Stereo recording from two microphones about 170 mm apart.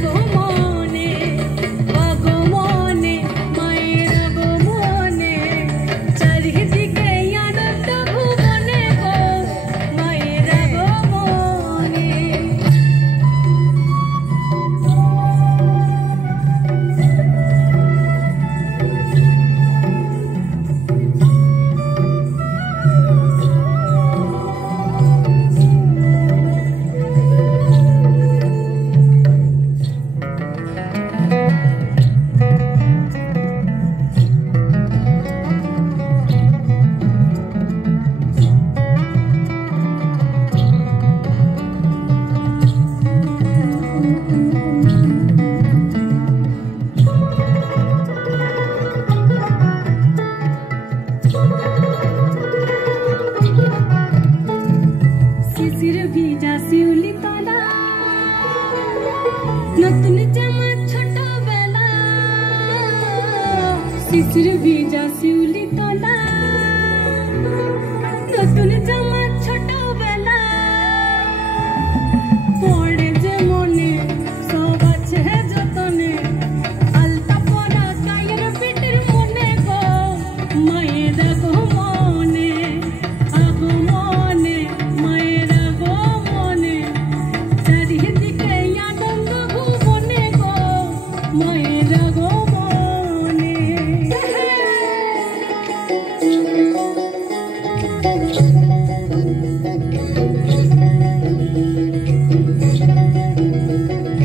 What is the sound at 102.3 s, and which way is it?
Music, 30° right (ahead or behind).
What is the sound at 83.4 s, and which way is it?
Music, 35° right (ahead or behind).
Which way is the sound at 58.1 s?
25° right (ahead or behind).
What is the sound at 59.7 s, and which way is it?
Music, 35° right (ahead or behind).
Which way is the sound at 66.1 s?
35° right (ahead or behind).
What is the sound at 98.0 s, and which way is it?
Music, 30° right (ahead or behind).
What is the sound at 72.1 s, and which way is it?
Music, 40° right (ahead or behind).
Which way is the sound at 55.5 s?
10° right (ahead or behind).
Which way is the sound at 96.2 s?
30° right (ahead or behind).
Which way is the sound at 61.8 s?
30° right (ahead or behind).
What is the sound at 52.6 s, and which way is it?
Music, 45° right (ahead or behind).